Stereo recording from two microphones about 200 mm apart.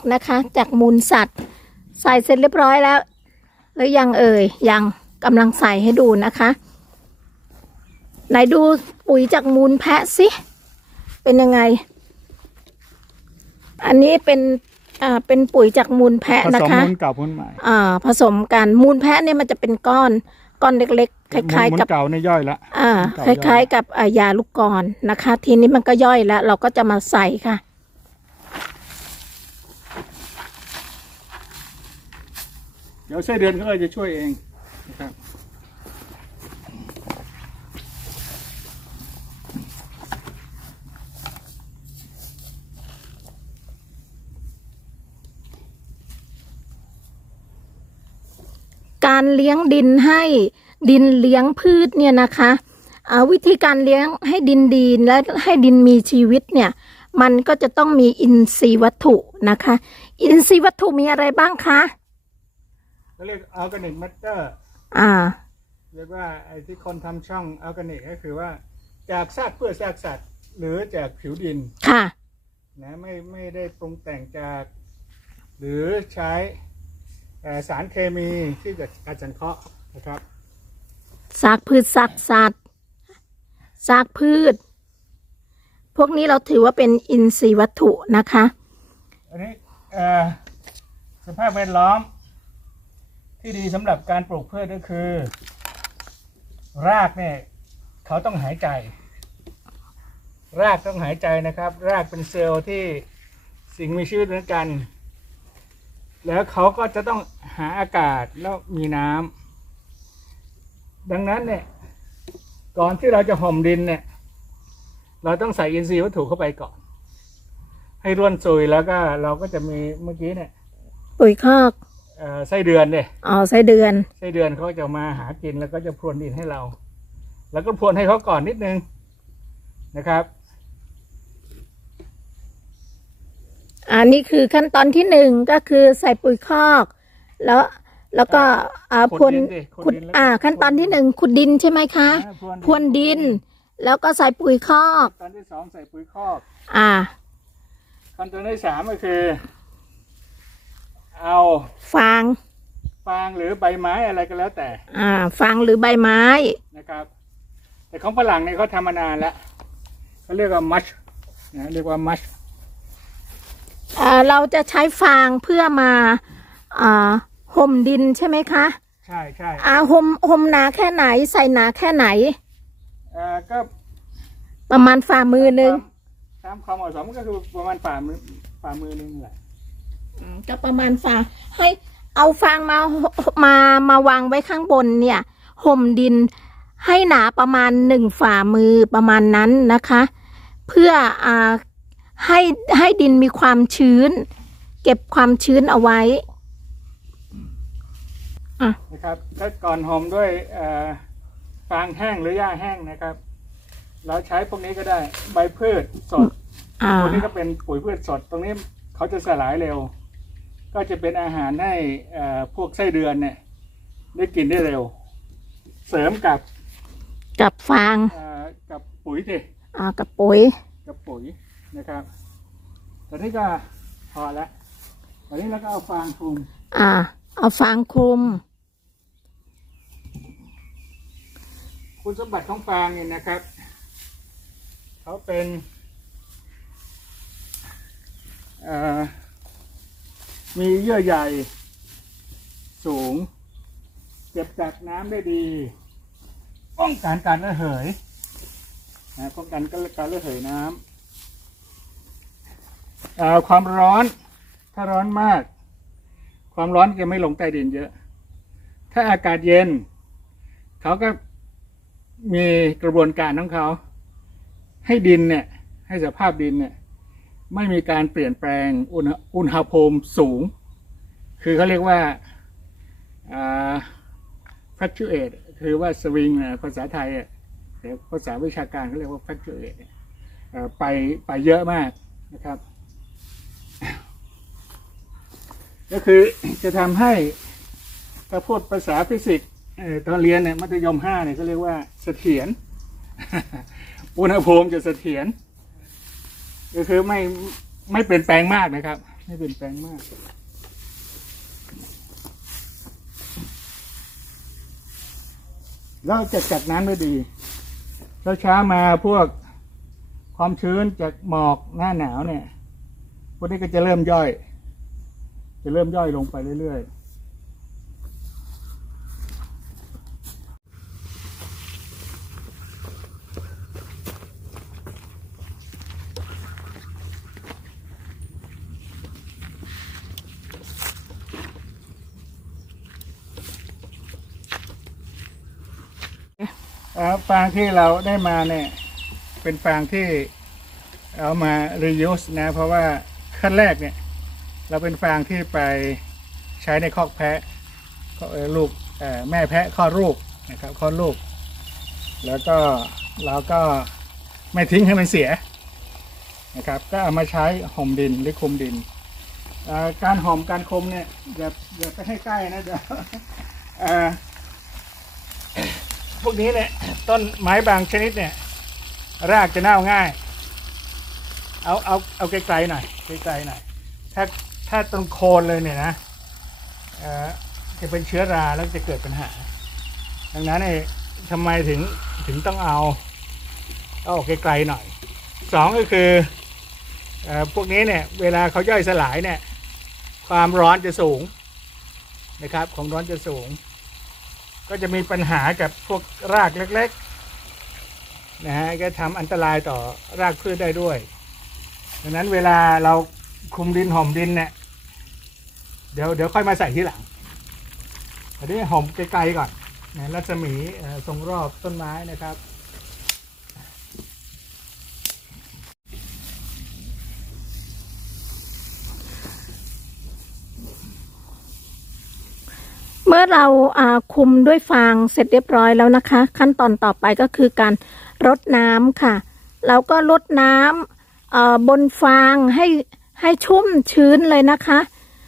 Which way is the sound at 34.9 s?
15° right (ahead or behind).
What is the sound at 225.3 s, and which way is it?
Speech, 20° right (ahead or behind).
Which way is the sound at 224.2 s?
15° right (ahead or behind).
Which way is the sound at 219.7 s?
15° left (ahead or behind).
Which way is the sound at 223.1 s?
10° right (ahead or behind).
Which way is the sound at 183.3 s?
5° left (ahead or behind).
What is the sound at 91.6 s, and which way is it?
Speech, 10° right (ahead or behind).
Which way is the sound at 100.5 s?
5° right (ahead or behind).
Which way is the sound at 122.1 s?
5° right (ahead or behind).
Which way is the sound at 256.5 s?
5° right (ahead or behind).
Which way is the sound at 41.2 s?
15° left (ahead or behind).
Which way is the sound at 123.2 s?
10° left (ahead or behind).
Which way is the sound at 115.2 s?
5° right (ahead or behind).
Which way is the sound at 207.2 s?
10° right (ahead or behind).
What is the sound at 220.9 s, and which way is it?
Speech, 5° right (ahead or behind).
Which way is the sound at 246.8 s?
15° right (ahead or behind).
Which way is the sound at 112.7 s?
5° right (ahead or behind).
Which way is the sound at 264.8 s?
5° right (ahead or behind).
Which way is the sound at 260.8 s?
5° right (ahead or behind).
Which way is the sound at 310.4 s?
15° left (ahead or behind).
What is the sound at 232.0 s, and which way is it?
Speech, 20° right (ahead or behind).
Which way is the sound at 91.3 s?
10° right (ahead or behind).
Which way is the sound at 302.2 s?
15° left (ahead or behind).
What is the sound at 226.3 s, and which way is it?
Speech, 15° left (ahead or behind).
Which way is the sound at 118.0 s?
5° right (ahead or behind).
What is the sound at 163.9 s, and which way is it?
Speech, centre (ahead or behind).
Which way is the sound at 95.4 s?
5° right (ahead or behind).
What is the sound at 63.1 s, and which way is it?
Speech, 15° right (ahead or behind).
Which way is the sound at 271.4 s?
10° right (ahead or behind).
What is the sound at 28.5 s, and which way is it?
Walk, centre (ahead or behind).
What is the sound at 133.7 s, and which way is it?
A woman's voice, 5° left (ahead or behind).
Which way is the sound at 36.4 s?
10° right (ahead or behind).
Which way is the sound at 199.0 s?
15° right (ahead or behind).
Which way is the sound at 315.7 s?
15° left (ahead or behind).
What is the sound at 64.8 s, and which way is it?
Speech, 15° left (ahead or behind).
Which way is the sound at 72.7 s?
15° right (ahead or behind).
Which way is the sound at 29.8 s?
5° right (ahead or behind).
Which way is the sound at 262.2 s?
5° right (ahead or behind).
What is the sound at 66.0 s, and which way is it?
Speech, 15° right (ahead or behind).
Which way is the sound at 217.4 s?
Centre (ahead or behind).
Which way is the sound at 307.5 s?
5° left (ahead or behind).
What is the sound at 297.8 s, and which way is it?
Speech, centre (ahead or behind).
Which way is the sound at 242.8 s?
Centre (ahead or behind).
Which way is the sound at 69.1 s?
15° right (ahead or behind).